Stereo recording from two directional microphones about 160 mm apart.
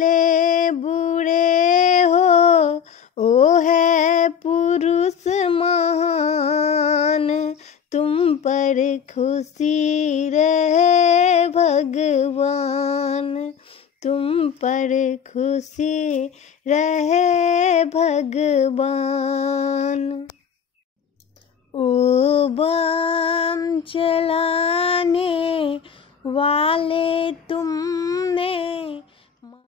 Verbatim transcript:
ले बूढ़े हो ओ है पुरुष महान, तुम पर खुशी रहे भगवान, तुम पर खुशी रहे भगवान। ओ बम चलाने वाले तुमने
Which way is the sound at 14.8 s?
50° left (ahead or behind).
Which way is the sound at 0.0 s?
50° left (ahead or behind).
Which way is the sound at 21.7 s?
40° left (ahead or behind).